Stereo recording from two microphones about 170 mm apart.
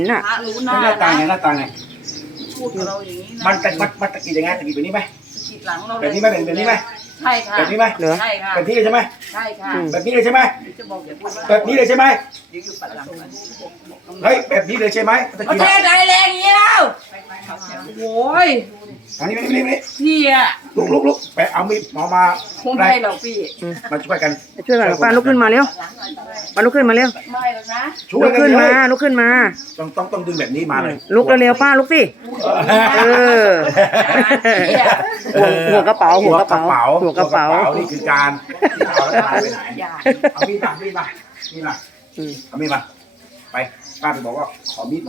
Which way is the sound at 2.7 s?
15° left (ahead or behind).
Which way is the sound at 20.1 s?
30° left (ahead or behind).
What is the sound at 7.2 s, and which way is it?
Speech, 20° left (ahead or behind).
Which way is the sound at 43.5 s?
10° left (ahead or behind).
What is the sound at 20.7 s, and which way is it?
Speech, 5° left (ahead or behind).